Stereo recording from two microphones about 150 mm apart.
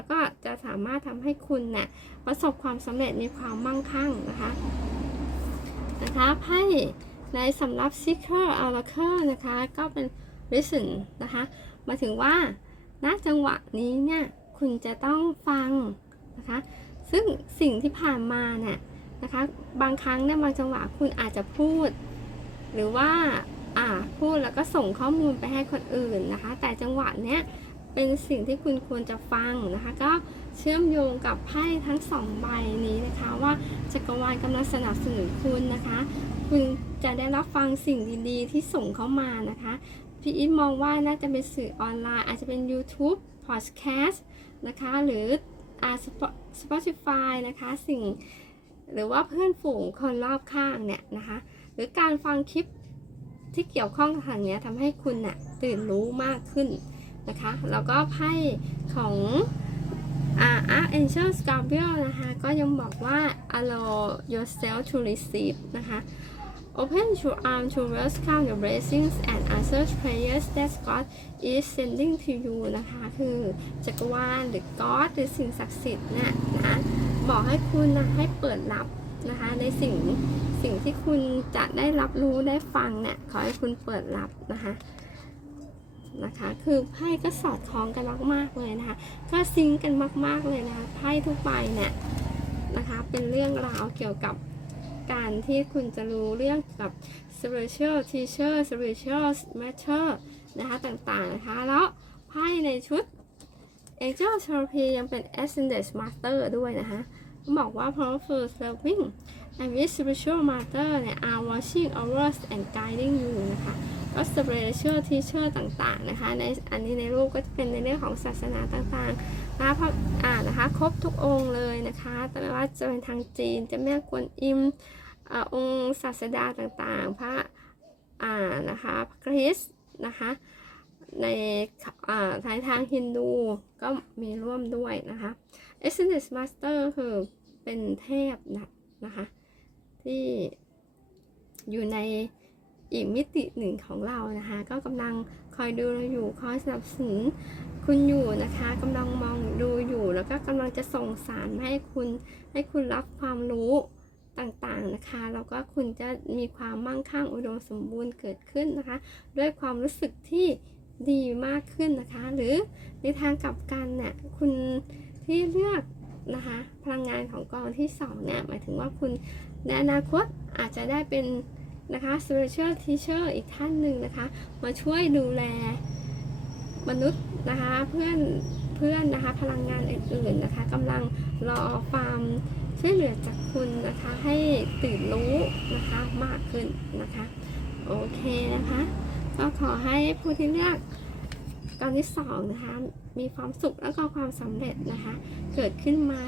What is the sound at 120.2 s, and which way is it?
A woman's voice, 30° right (ahead or behind).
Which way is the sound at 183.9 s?
30° right (ahead or behind).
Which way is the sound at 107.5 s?
30° right (ahead or behind).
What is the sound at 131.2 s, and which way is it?
A woman's voice, 30° right (ahead or behind).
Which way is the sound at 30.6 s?
30° right (ahead or behind).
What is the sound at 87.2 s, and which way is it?
A woman's voice, 40° right (ahead or behind).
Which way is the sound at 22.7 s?
40° right (ahead or behind).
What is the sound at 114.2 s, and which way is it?
A woman's voice, 35° right (ahead or behind).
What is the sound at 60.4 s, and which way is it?
Speech, 45° right (ahead or behind).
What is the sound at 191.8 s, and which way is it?
A woman's voice, 35° right (ahead or behind).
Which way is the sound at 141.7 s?
30° right (ahead or behind).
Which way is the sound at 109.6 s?
35° right (ahead or behind).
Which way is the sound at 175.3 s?
35° right (ahead or behind).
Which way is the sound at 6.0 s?
35° right (ahead or behind).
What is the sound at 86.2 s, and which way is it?
A woman's voice, 30° right (ahead or behind).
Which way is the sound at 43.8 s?
35° right (ahead or behind).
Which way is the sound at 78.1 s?
30° right (ahead or behind).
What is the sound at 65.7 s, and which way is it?
A woman's voice, 35° right (ahead or behind).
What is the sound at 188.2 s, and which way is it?
A woman's voice, 40° right (ahead or behind).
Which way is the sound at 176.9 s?
30° right (ahead or behind).